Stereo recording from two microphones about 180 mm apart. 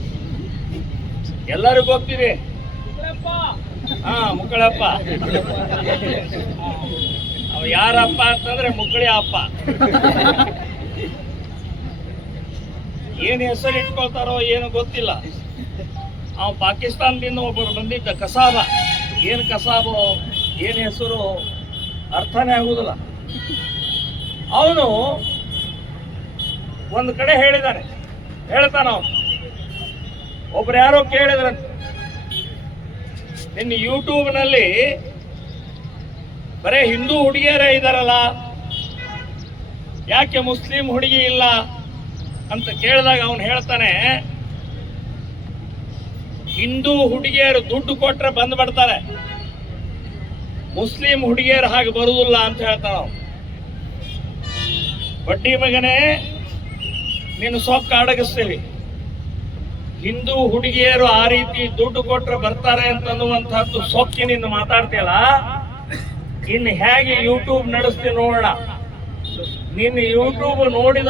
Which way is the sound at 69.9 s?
5° right (ahead or behind).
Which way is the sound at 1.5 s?
Centre (ahead or behind).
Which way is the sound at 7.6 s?
Centre (ahead or behind).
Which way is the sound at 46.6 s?
5° right (ahead or behind).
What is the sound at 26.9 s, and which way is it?
Speech, 5° right (ahead or behind).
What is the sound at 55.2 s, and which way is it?
Speech, centre (ahead or behind).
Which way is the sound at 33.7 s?
5° right (ahead or behind).